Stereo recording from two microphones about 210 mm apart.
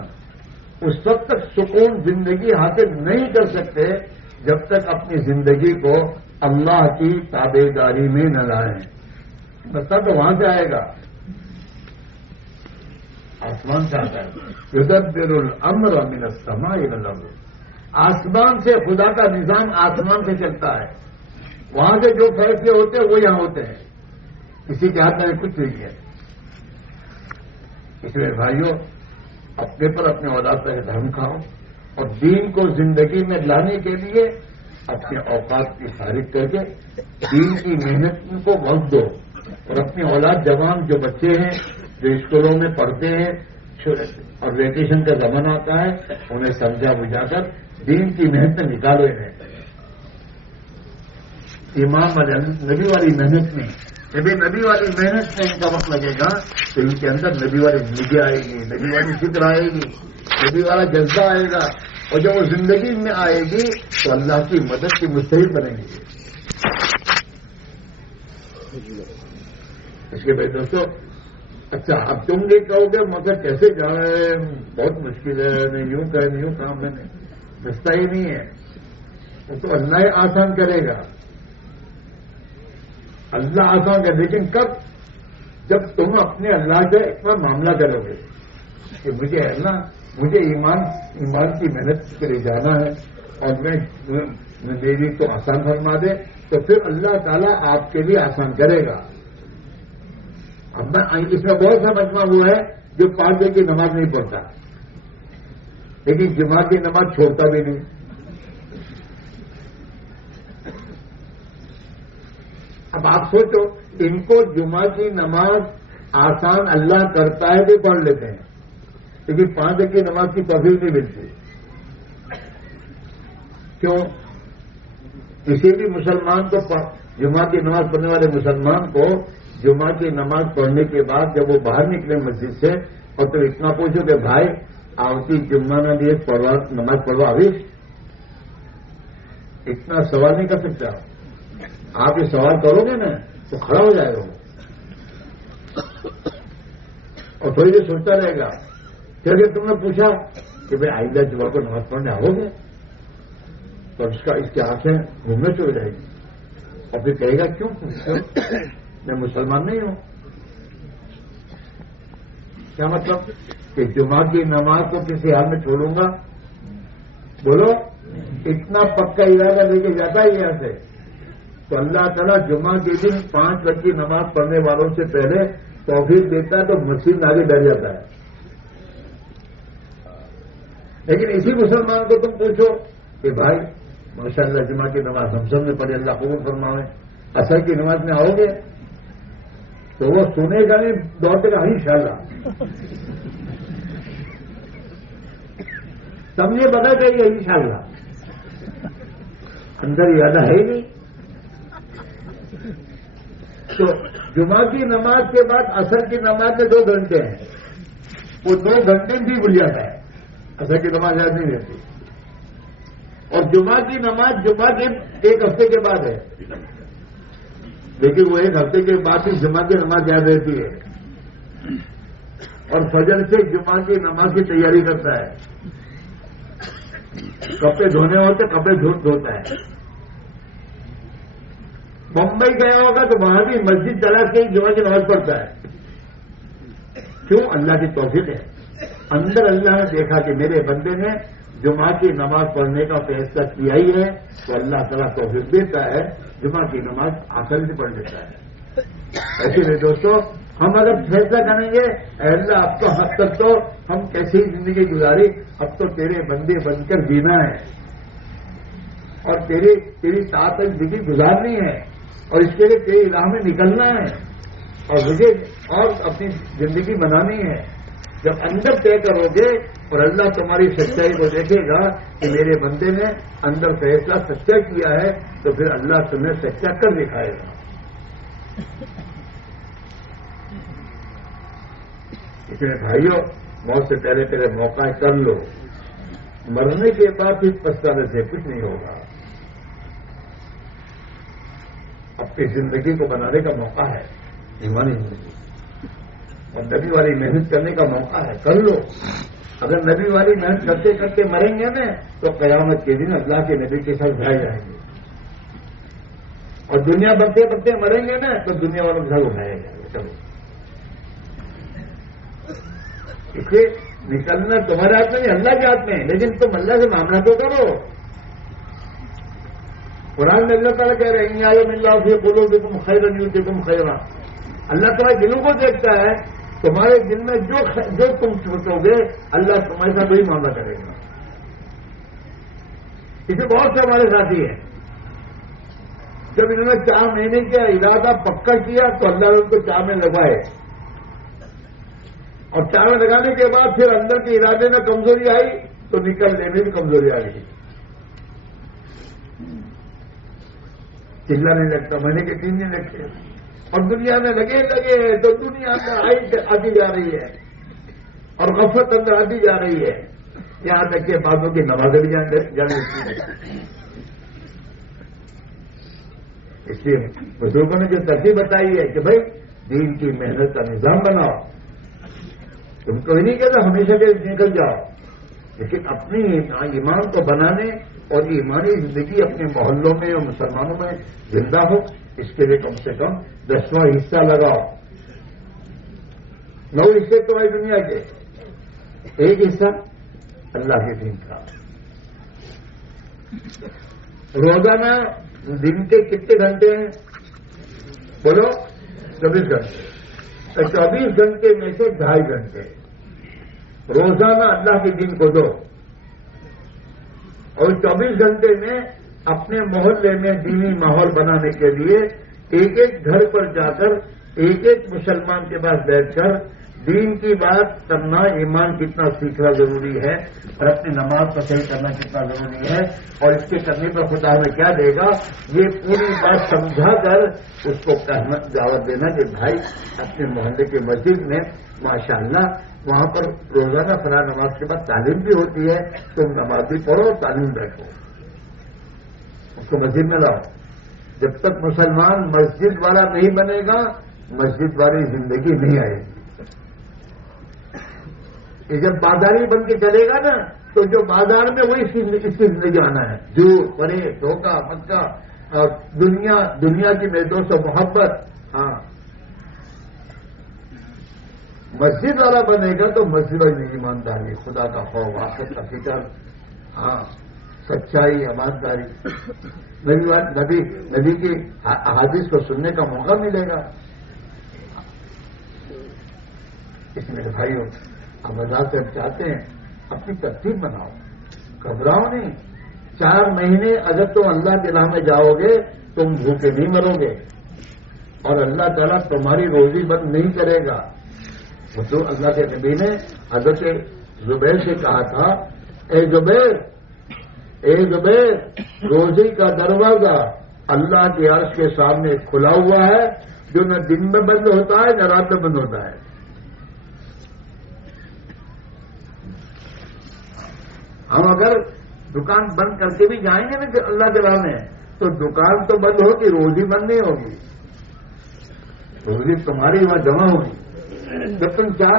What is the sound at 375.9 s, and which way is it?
A man's voice, 45° right (ahead or behind).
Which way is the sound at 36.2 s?
35° right (ahead or behind).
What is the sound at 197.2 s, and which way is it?
A man's voice, 40° right (ahead or behind).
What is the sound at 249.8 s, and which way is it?
A man's voice, 50° right (ahead or behind).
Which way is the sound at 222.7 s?
40° right (ahead or behind).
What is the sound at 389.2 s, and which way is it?
A man's voice, 40° right (ahead or behind).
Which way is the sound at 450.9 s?
40° right (ahead or behind).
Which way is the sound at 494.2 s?
35° right (ahead or behind).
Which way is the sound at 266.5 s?
45° right (ahead or behind).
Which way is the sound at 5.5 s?
40° right (ahead or behind).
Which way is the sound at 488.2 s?
40° right (ahead or behind).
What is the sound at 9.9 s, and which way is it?
A man's voice, 40° right (ahead or behind).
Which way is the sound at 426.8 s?
40° right (ahead or behind).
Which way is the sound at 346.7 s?
45° right (ahead or behind).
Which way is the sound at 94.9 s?
40° right (ahead or behind).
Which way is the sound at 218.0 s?
40° right (ahead or behind).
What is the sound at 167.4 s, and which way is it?
A man's voice, 40° right (ahead or behind).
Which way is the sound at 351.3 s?
45° right (ahead or behind).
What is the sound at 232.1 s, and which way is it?
A man's voice, 40° right (ahead or behind).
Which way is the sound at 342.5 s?
45° right (ahead or behind).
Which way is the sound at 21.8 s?
40° right (ahead or behind).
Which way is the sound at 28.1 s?
35° right (ahead or behind).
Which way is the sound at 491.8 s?
40° right (ahead or behind).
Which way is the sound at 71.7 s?
40° right (ahead or behind).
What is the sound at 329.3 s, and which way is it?
A man's voice, 40° right (ahead or behind).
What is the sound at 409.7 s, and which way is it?
A man's voice, 40° right (ahead or behind).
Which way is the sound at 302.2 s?
45° right (ahead or behind).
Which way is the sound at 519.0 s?
40° right (ahead or behind).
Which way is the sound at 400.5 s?
40° right (ahead or behind).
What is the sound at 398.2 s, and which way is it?
A man's voice, 50° right (ahead or behind).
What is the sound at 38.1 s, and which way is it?
A man's voice, 40° right (ahead or behind).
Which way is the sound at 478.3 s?
40° right (ahead or behind).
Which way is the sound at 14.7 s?
40° right (ahead or behind).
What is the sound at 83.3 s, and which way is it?
A man's voice, 45° right (ahead or behind).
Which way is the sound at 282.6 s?
40° right (ahead or behind).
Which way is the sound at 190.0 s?
40° right (ahead or behind).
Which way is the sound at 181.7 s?
40° right (ahead or behind).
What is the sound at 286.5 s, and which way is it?
A man's voice, 45° right (ahead or behind).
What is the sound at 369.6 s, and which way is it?
A man's voice, 45° right (ahead or behind).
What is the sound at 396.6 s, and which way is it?
Speech, 55° right (ahead or behind).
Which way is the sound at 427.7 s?
40° right (ahead or behind).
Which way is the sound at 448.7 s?
40° right (ahead or behind).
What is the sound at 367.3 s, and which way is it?
A man's voice, 45° right (ahead or behind).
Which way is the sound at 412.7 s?
40° right (ahead or behind).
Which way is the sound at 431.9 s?
40° right (ahead or behind).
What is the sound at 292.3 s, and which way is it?
A man's voice, 45° right (ahead or behind).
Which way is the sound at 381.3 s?
40° right (ahead or behind).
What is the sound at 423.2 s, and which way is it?
A man's voice, 40° right (ahead or behind).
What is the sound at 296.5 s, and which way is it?
A man's voice, 45° right (ahead or behind).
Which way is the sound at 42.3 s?
35° right (ahead or behind).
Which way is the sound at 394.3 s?
45° right (ahead or behind).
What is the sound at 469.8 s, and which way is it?
A man's voice, 35° right (ahead or behind).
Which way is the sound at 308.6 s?
45° right (ahead or behind).